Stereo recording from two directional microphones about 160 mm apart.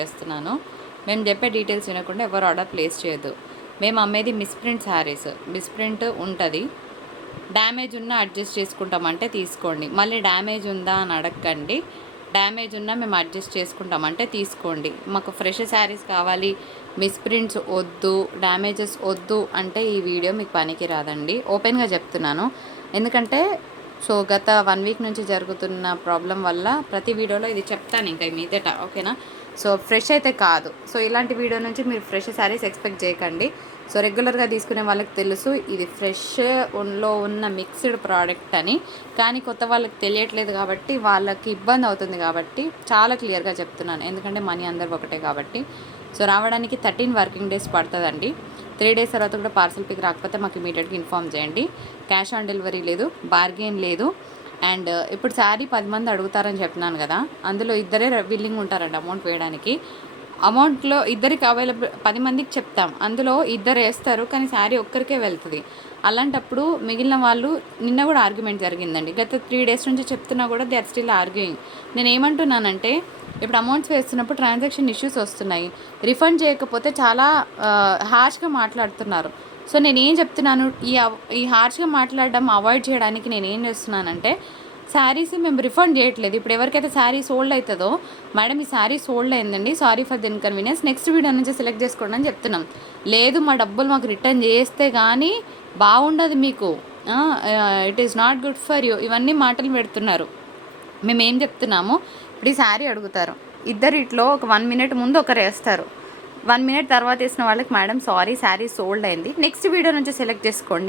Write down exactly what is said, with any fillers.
చేస్తున్నాను. మేము చెప్పే డీటెయిల్స్ వినకుండా ఎవరు ఆర్డర్ ప్లేస్ చేయొద్దు. మేము అమ్మేది మిస్ప్రింట్ శారీస్. మిస్ప్రింట్ ఉంటుంది, డ్యామేజ్ ఉన్నా అడ్జస్ట్ చేసుకుంటామంటే తీసుకోండి. మళ్ళీ డ్యామేజ్ ఉందా అని అడగండి. డ్యామేజ్ ఉన్నా మేము అడ్జస్ట్ చేసుకుంటామంటే తీసుకోండి. మాకు ఫ్రెష్ శారీస్ కావాలి, మిస్ప్రింట్స్ వద్దు, డ్యామేజెస్ వద్దు అంటే ఈ వీడియో మీకు పనికి రాదండి. ఓపెన్గా చెప్తున్నాను. ఎందుకంటే సో గత వన్ వీక్ నుంచి జరుగుతున్న ప్రాబ్లం వల్ల ప్రతి వీడియోలో ఇది చెప్తాను ఇంకా మీదట, ఓకేనా. సో ఫ్రెష్ అయితే కాదు. సో ఇలాంటి వీడియో నుంచి మీరు ఫ్రెష్ శారీస్ ఎక్స్పెక్ట్ చేయకండి. సో రెగ్యులర్గా తీసుకునే వాళ్ళకి తెలుసు ఇది ఫ్రెష్ లో ఉన్న మిక్స్డ్ ప్రోడక్ట్ అని. కానీ కొత్త వాళ్ళకి తెలియట్లేదు కాబట్టి వాళ్ళకి ఇబ్బంది అవుతుంది కాబట్టి చాలా క్లియర్గా చెప్తున్నాను. ఎందుకంటే మనీ అందరు ఒకటే కాబట్టి. సో రావడానికి థర్టీన్ వర్కింగ్ డేస్ పడుతుందండి. త్రీ డేస్ తర్వాత కూడా పార్సల్ పిక్ రాకపోతే మాకు ఇమీడియట్గా ఇన్ఫామ్ చేయండి. క్యాష్ ఆన్ డెలివరీ లేదు, బార్గెన్ లేదు. అండ్ ఇప్పుడు శారీ పది మంది అడుగుతారని చెప్తున్నాను కదా, అందులో ఇద్దరే విల్లింగ్ ఉంటారండి అమౌంట్ వేయడానికి. అమౌంట్లో ఇద్దరికి అవైలబుల్, పది మందికి చెప్తాం, అందులో ఇద్దరు వేస్తారు కానీ శారీ ఒక్కరికే వెళ్తుంది. అలాంటప్పుడు మిగిలిన వాళ్ళు, నిన్న కూడా ఆర్గ్యుమెంట్ జరిగిందండి. గత త్రీ డేస్ నుంచి చెప్తున్నా కూడా దే ఆర్ స్టిల్ ఆర్గ్యూయింగ్. నేను ఏమంటున్నానంటే ఇప్పుడు అమౌంట్స్ వేస్తున్నప్పుడు ట్రాన్సాక్షన్ ఇష్యూస్ వస్తున్నాయి, రిఫండ్ చేయకపోతే చాలా హార్ష్గా మాట్లాడుతున్నారు. సో నేనేం చెప్తున్నాను, ఈ ఈ హార్ష్గా మాట్లాడడం అవాయిడ్ చేయడానికి నేనేం చేస్తున్నానంటే శారీస్ మేము రిఫండ్ చేయట్లేదు. ఇప్పుడు ఎవరికైతే శారీ సోల్డ్ అవుతుందో, మేడం ఈ శారీ సోల్డ్ అయిందండి, sorry for the inconvenience, next video నుంచి సెలెక్ట్ చేసుకోండి అని చెప్తున్నాం. లేదు మా డబ్బులు మాకు రిటర్న్ చేస్తే కానీ బాగుండదు మీకు, it is not good for you, ఇవన్నీ మాటలు పెడుతున్నారు. మేము ఏం చెప్తున్నాము, ఇప్పుడు ఈ శారీ అడుగుతారు, ఇద్దరు ఇట్లో ఒక వన్ మినిట్ ముందు ఒకరు వేస్తారు, వన్ మినిట్ తర్వాత వేసిన వాళ్ళకి మేడం సారీ శారీ సోల్డ్ అయింది, నెక్స్ట్ వీడియో నుంచి సెలెక్ట్ చేసుకోండి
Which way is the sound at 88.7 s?
30° right (ahead or behind).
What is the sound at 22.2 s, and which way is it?
A woman's voice, 25° right (ahead or behind).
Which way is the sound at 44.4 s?
25° right (ahead or behind).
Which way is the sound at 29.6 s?
20° right (ahead or behind).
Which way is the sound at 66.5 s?
30° right (ahead or behind).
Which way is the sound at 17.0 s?
30° right (ahead or behind).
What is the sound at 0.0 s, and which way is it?
A woman's voice, 30° right (ahead or behind).